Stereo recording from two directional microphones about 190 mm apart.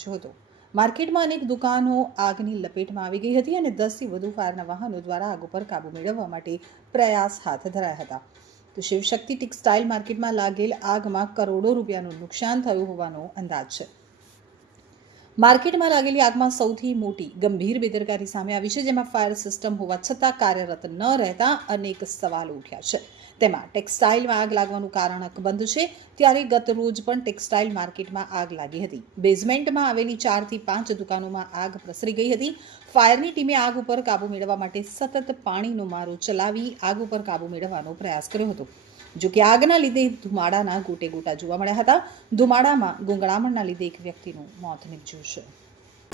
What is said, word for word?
હતો। માર્કેટમાં અનેક દુકાનો આગની લપેટમાં આવી ગઈ હતી અને દસથી વધુ ફાયરના વાહનો દ્વારા આગ ઉપર કાબૂ મેળવવા માટે પ્રયાસ હાથ ધરાયા હતા। તો શિવશક્તિ ટેક્સટાઇલ માર્કેટમાં લાગેલ આગમાં કરોડો રૂપિયાનું નુકસાન થયું હોવાનો અંદાજ છે। માર્કેટમાં લાગેલી આગમાં સૌથી મોટી ગંભીર બેદરકારી સામે આવી છે, જેમાં ફાયર સિસ્ટમ હોવા છતાં કાર્યરત ન રહેતા અનેક સવાલો ઉઠ્યા છે। તેમાં ટેક્સટાઇલમાં આગ લાગવાનું કારણ અકબંધ છે, ત્યારે ગત રોજ પણ ટેક્સટાઇલ માર્કેટમાં આગ લાગી હતી। બેઝમેન્ટમાં આવેલી ચારથી પાંચ દુકાનોમાં આગ પ્રસરી ગઈ હતી। ફાયરની ટીમે આગ ઉપર કાબૂ મેળવવા માટે સતત પાણીનો મારો ચલાવી આગ ઉપર કાબૂ મેળવવાનો પ્રયાસ કર્યો હતો। જો કે આગના લીધે ધુમાડાના ગોટે ગોટા જોવા મળ્યા હતા। ધુમાડામાં ગુંગળામણના લીધે એક વ્યક્તિનું મોત નીપજ્યું છે।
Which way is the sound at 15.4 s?
25° right (ahead or behind).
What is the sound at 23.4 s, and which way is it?
A woman's voice, 25° right (ahead or behind).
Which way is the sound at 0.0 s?
25° right (ahead or behind).